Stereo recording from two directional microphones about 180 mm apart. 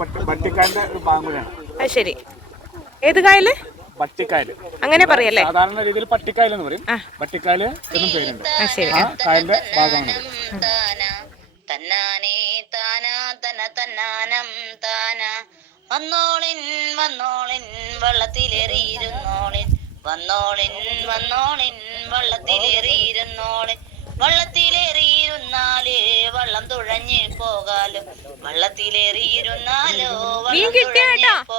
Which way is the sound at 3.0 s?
5° right (ahead or behind).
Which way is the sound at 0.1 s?
35° right (ahead or behind).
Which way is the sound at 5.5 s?
30° right (ahead or behind).